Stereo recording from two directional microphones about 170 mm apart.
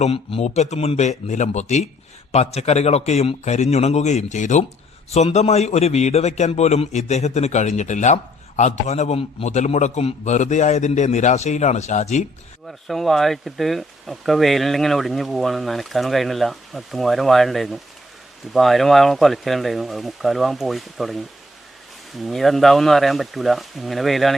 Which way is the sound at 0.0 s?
35° left (ahead or behind).